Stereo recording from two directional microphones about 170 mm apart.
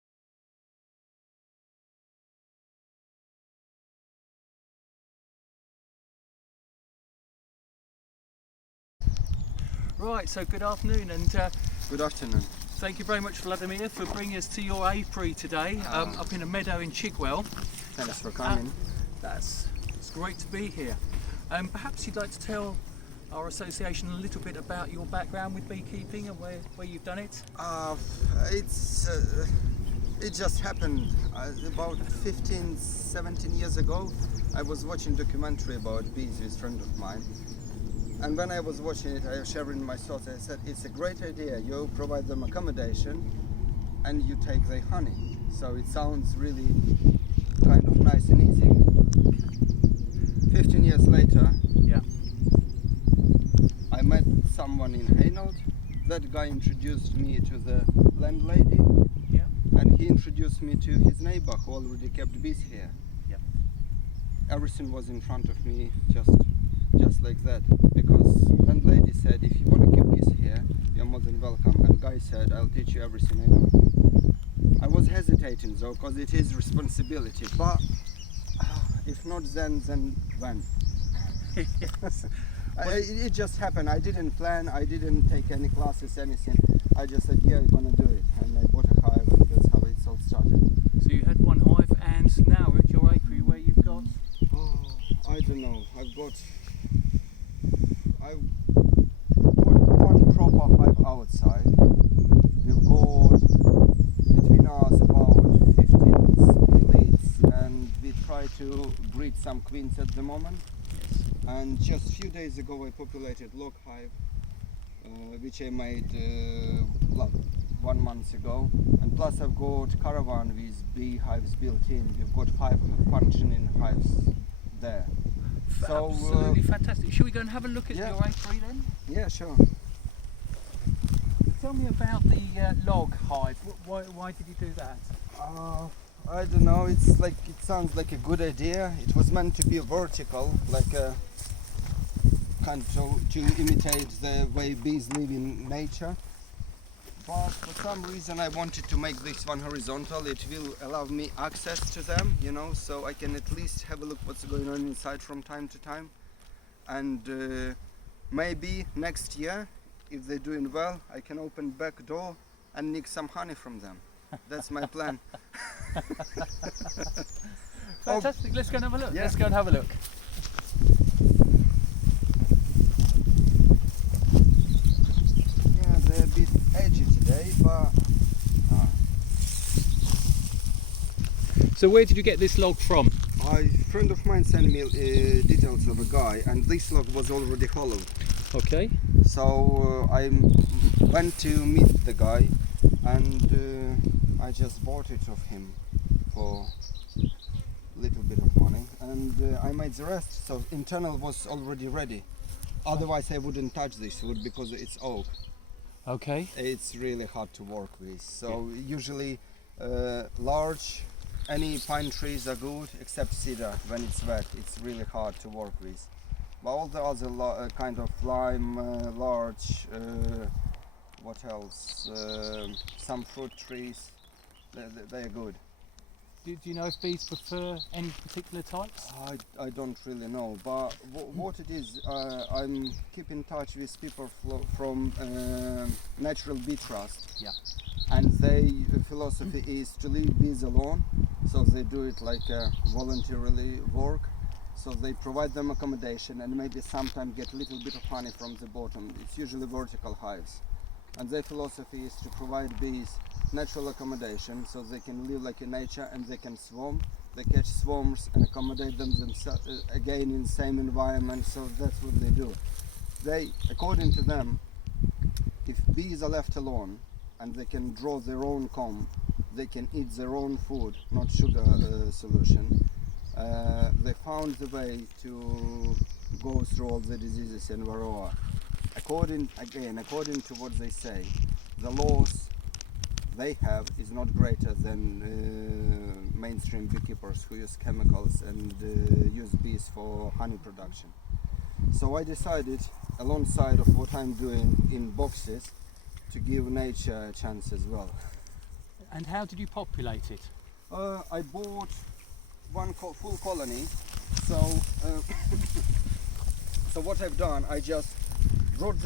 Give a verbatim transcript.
Right, so good afternoon and uh, good afternoon. Thank you very much, Vladimir, for bringing us to your apiary today, um, up in a meadow in Chigwell. Thanks for coming. Uh, that's it's great to be here. Um, perhaps you'd like to tell our association a little bit about your background with beekeeping and where, where you've done it? Uh, it's uh, it just happened uh, about fifteen, seventeen years ago. I was watching a documentary about bees with a friend of mine. And when I was watching it, I was sharing my thoughts. I said, it's a great idea. You provide them accommodation and you take their honey. So it sounds really kind of nice and easy. fifteen years later, yeah, I met someone in Hainault. That guy introduced me to the landlady, yeah, and he introduced me to his neighbor who already kept bees here. Yeah. Everything was in front of me, just just like that, because landlady said, if you want to keep bees here, you're more than welcome, and guy said, I'll teach you everything I know. I was hesitating though, because it is responsibility, but uh, if not then, then when? Yes. I, it just happened. I didn't plan, I didn't take any classes, anything. I just said, yeah, I'm gonna do it, and I bought a hive, and that's how it all started. So you had one hive, and now at your apiary where you've got? Oh, I don't know, I've got I've got one proper hive outside. We've got between us about fifteen splits, and we try to breed some queens at the moment. Yes. And just a few days ago I populated log hive, uh, which I made uh, one month ago. And plus I've got caravan with bee hives built in. We've got five functioning hives there. So, absolutely uh, fantastic. Shall we go and have a look at yeah. your apiary then? Yeah, sure. Tell me about the uh, log hive. Why, why did you do that? Uh, I don't know. It's like it sounds like a good idea. It was meant to be a vertical, like a kind of to, to imitate the way bees live in nature. But for some reason I wanted to make this one horizontal. It will allow me access to them, you know, so I can at least have a look what's going on inside from time to time. and uh, maybe next year, if they're doing well, I can open back door and nick some honey from them. That's my plan. Fantastic, let's go and have a look. Yeah. Let's go and have a look. Yeah, they're a bit edgy today, but... Ah. So where did you get this log from? A friend of mine sent me uh, details of a guy, and this log was already hollowed. Okay. So uh, I went to meet the guy, and uh, I just bought it of him for a little bit of money, and uh, I made the rest. So internal was already ready. Otherwise, I wouldn't touch this wood because it's oak. Okay. It's really hard to work with. So yeah. Usually, uh, large. Any pine trees are good, except cedar. When it's wet, it's really hard to work with. But all the other uh, kind of lime, uh, large, uh, what else? Uh, some fruit trees, they, they are good. Do, do you know if bees prefer any particular types? I, I don't really know, but w what it is, uh, I'm keep in touch with people from uh, Natural Bee Trust. Yeah. And their philosophy is to leave bees alone. So they do it like a voluntarily work. So they provide them accommodation and maybe sometimes get a little bit of honey from the bottom. It's usually vertical hives. And their philosophy is to provide bees natural accommodation so they can live like in nature and they can swarm. They catch swarms and accommodate them themselves uh, again in the same environment. So that's what they do. They, according to them, if bees are left alone and they can draw their own comb, they can eat their own food, not sugar uh, solution. Uh, they found the way to go through all the diseases in Varroa. According, again, according to what they say, the laws they have is not greater than uh, mainstream beekeepers who use chemicals and uh, use bees for honey production. So I decided, alongside of what I'm doing in boxes, to give nature a chance as well. And how did you populate it? Uh, I bought one co full colony. So, uh, so what I've done, I just brought the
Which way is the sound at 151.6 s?
5° right (ahead or behind).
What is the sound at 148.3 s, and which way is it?
Speech, 10° left (ahead or behind).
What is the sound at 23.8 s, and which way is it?
Speech, 5° right (ahead or behind).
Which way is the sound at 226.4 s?
30° left (ahead or behind).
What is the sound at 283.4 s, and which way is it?
Speech, 20° right (ahead or behind).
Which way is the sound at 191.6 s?
5° left (ahead or behind).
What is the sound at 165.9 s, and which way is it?
Speech, 10° right (ahead or behind).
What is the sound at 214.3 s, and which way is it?
Speech, 20° right (ahead or behind).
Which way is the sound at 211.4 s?
Centre (ahead or behind).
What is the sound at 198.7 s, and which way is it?
Speech, 20° right (ahead or behind).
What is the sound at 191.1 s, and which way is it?
Speech, 5° right (ahead or behind).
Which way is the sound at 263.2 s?
25° right (ahead or behind).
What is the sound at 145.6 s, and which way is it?
Speech, 5° right (ahead or behind).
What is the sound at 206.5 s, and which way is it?
Speech, 45° right (ahead or behind).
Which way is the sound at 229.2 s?
30° right (ahead or behind).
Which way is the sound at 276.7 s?
25° right (ahead or behind).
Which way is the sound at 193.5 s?
20° right (ahead or behind).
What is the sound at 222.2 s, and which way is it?
Speech, 25° right (ahead or behind).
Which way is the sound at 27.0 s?
Centre (ahead or behind).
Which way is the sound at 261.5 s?
25° right (ahead or behind).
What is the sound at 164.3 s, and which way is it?
Speech, 10° right (ahead or behind).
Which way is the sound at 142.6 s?
35° right (ahead or behind).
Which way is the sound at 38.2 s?
10° left (ahead or behind).